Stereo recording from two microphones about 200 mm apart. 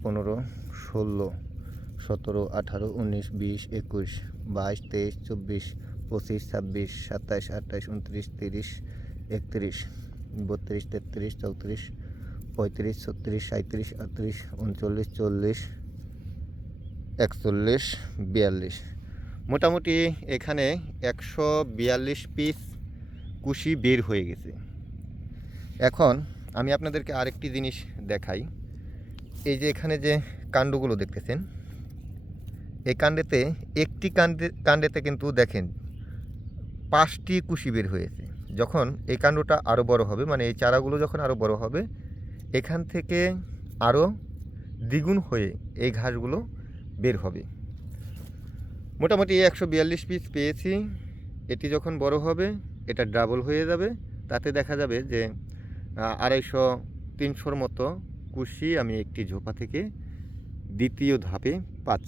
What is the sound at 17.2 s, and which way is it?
Speech, 20° right (ahead or behind).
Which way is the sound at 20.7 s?
Centre (ahead or behind).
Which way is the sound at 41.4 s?
10° right (ahead or behind).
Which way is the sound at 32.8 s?
5° right (ahead or behind).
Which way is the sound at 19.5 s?
5° right (ahead or behind).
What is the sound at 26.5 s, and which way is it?
Speech, 10° right (ahead or behind).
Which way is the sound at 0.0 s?
15° right (ahead or behind).